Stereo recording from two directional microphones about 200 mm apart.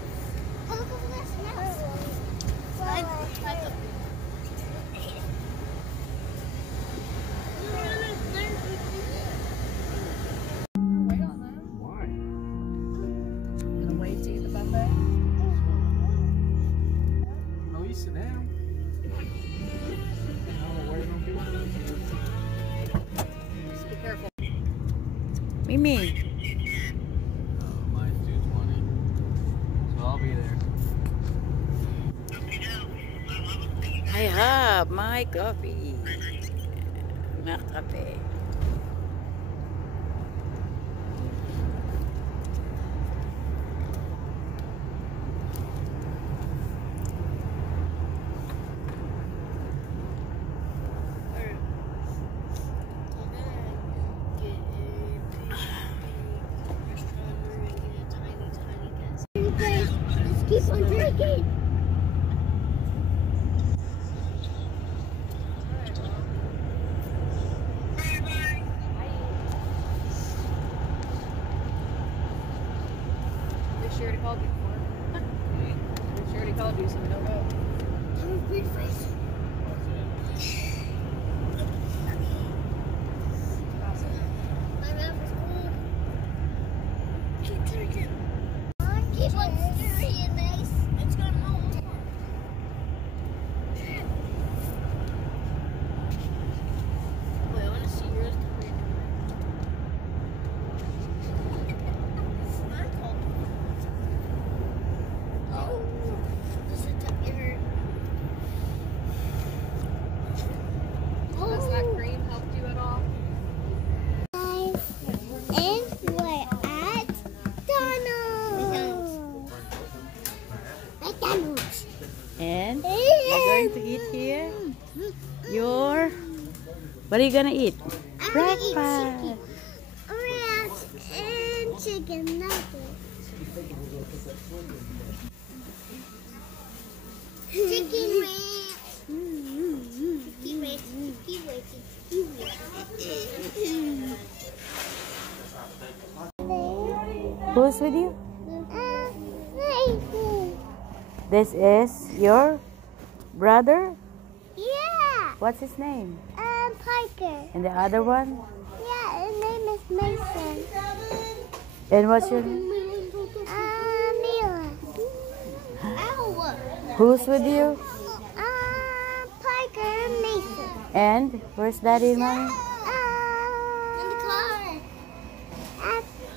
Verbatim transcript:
Sit down. Just be careful. Mimi. Oh, mine's two twenty. So I'll be there. I have my coffee. My coffee. Keep on drinking. They sure already called you before. They sure already called you, so we don't know. Have a big face. My mouth is cold. Keep drinking. Keep on stirring. It's got no more. Wait, I want to see yours. Oh, does it hurt? Has that cream helped you at all? And we're at Donald's. McDonald's. And you're going to eat here your, what are you going to eat? I'm breakfast. Gonna eat wraps and chicken nuggets. Chicken wings. Chicken wings. Chicken wings. Who's with you? This is your brother? Yeah. What's his name? Um, Parker. And the other one? Yeah, his name is Mason. And what's your name? Uh, Mila. Who's with you? Uh, Parker and Mason. And where's Daddy and Mommy? Uh, in the car. At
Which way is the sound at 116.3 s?
5° right (ahead or behind).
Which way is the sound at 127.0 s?
5° right (ahead or behind).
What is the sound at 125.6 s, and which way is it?
Music, 25° right (ahead or behind).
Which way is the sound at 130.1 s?
Centre (ahead or behind).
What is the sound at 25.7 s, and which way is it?
Speech, 25° left (ahead or behind).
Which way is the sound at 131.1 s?
5° right (ahead or behind).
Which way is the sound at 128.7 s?
15° left (ahead or behind).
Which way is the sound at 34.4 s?
50° left (ahead or behind).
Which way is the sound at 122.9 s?
5° right (ahead or behind).